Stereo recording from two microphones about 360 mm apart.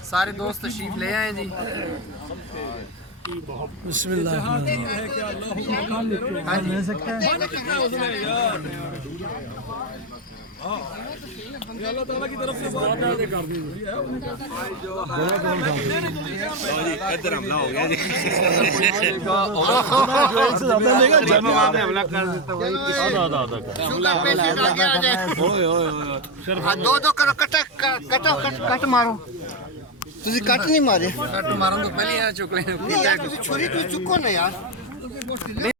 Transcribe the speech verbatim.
सारे दोस्त तशरीफ ले आए जी। बिस्मिल्लाह। हाँ जी अल्लाह ताला की तरफ से बहुत कर दी इधर हमला हो गया जी। हमला कर देता दो दो करो कट कट कट मारो ਤੁਸੀਂ ਕੱਟ ਨਹੀਂ ਮਾਰੇ ਕੱਟ ਮਾਰਨ ਤੋਂ ਪਹਿਲੇ ਆ ਚੁੱਕ ਲੈ ਛੁਰੀ ਤੂੰ ਚੁੱਕੋ ਨਾ ਯਾਰ।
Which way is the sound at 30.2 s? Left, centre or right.
Left.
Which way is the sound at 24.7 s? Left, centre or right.
Centre.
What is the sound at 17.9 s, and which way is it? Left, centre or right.
Speech, left.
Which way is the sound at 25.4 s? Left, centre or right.
Centre.